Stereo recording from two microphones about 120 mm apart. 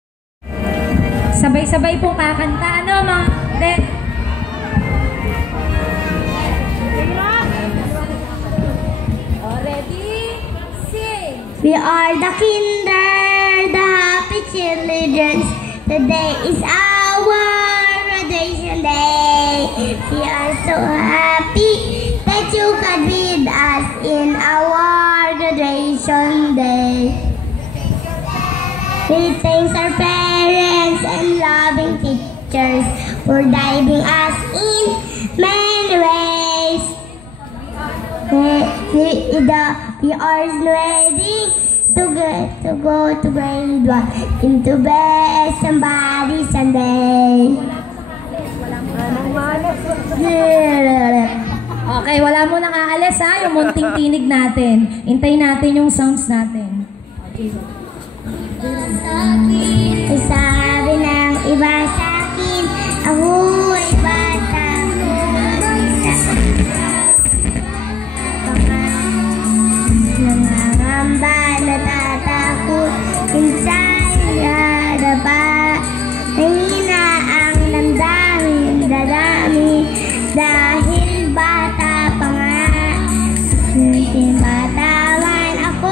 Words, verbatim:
Sabay-sabay pong kakanta. Ano mga kapatid? Ready? Sing! We are the kinder, the happy children. Today is our graduation day. We are so happy that you can with us in our graduation day. We thank our parents and loving teachers for guiding us in many ways. We, we, the, we are ready to get to go to grade one into best somebody Sunday. Okay, wala mo nang aalis ha, yung munting tinig natin. Hintayin natin yung sounds natin. Sabi ng iba sa akin, ako ay bata ko. Nangangamba, natatakot, minsan yada pa. Nangina ang damdamin, dadami, dahil bata pa nga. Bata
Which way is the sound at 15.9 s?
10° left (ahead or behind).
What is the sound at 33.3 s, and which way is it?
Child singing, 45° right (ahead or behind).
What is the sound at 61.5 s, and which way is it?
Music, 15° right (ahead or behind).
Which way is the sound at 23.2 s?
25° right (ahead or behind).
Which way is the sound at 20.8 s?
10° right (ahead or behind).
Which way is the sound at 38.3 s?
30° right (ahead or behind).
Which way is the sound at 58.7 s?
40° right (ahead or behind).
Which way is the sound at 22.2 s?
30° right (ahead or behind).